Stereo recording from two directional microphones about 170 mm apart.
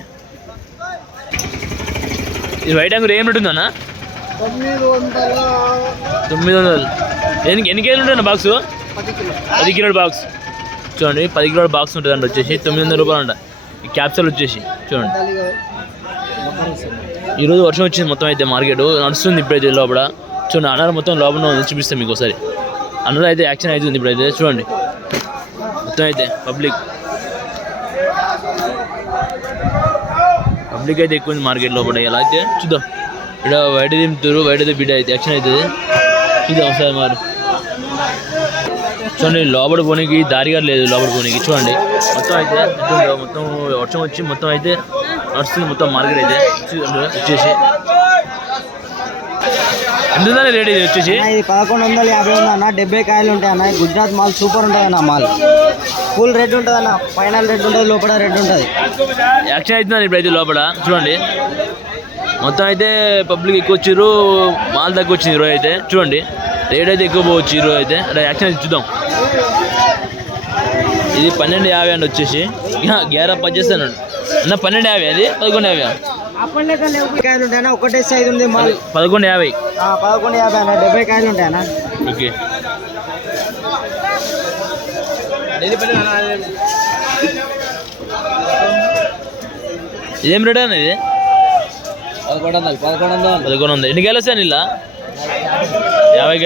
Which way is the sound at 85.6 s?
55° right (ahead or behind).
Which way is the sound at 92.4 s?
60° right (ahead or behind).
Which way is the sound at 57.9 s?
45° left (ahead or behind).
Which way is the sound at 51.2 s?
35° left (ahead or behind).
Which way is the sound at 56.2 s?
35° left (ahead or behind).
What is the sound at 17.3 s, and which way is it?
Speech, 40° right (ahead or behind).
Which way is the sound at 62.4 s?
15° right (ahead or behind).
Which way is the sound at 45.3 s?
15° right (ahead or behind).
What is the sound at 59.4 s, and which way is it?
Speech, 20° right (ahead or behind).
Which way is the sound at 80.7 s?
50° left (ahead or behind).